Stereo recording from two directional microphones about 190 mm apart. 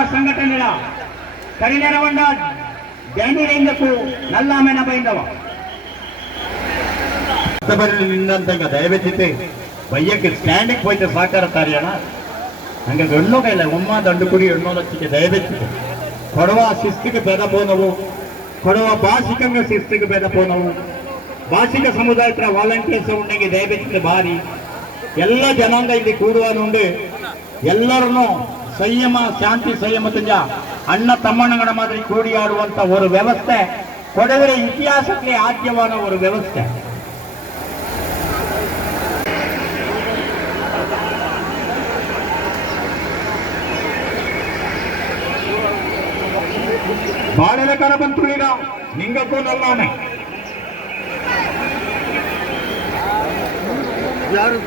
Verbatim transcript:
संघटनेला करिनेरवंडाल ಡ್ಯಾನಿರೇಂಜಕ್ಕೂ ನಲ್ಲಾಮೆನ ಬೈಂದವ ಬರಲಿ ನಿನ್ನಂತಂಗ ದಯವಿಟ್ಟು ಬಯ್ಯಕ್ಕೆ ಸ್ಟ್ಯಾಂಡಿಗೆ ಹೋಯ್ತು ಸಾಕಾರ ತಾರಿಯಣ ಹಂಗೆ ಎಣ್ಣೋ ಕೈಲ ಉಮ್ಮ ದಂಡು ಕುಡಿ ಎಣ್ಣೋದಕ್ಕೆ ದಯವಿಟ್ಟು ಕೊಡುವ ಶಿಸ್ತಿಗೆ ಭೇದ ಪೋನವು ಕೊಡುವ ಭಾಷಿಕಂಗ ಶಿಸ್ತಿಗೆ ಭೇದ ಪೋನವು ಭಾಷಿಕ ಸಮುದಾಯದ ವಾಲಂಟಿಯರ್ಸ್ ಉಂಡೆಗೆ ದಯವಿಟ್ಟು ಬಾರಿ ಎಲ್ಲ ಜನಾಂಗ ಇಲ್ಲಿ ಕೂಡುವನುಂಡು ಎಲ್ಲರನ್ನೂ ಸಂಯಮ ಶಾಂತಿ ಸಂಯಮದಿಂದ ಅಣ್ಣ ತಮ್ಮಣ್ಣಗಳ ಮಾದರಿ ಕೂಡಿ ಆಡುವಂತ ಒಂದು ವ್ಯವಸ್ಥೆ ಕೊಡವರ ಇತಿಹಾಸಕ್ಕೆ ಆದ್ಯವಾದ ಒಂದು ವ್ಯವಸ್ಥೆ. ಬಾಳೆಲೆ ಕರ ಬಂತು ಈಗ ನಿಂಗಕ್ಕೂ ನಲ್ಲಾನೆ ಯಾರು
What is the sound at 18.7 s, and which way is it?
A man's voice, 40° left (ahead or behind).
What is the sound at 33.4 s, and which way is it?
A man's voice, 15° left (ahead or behind).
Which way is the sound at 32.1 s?
5° left (ahead or behind).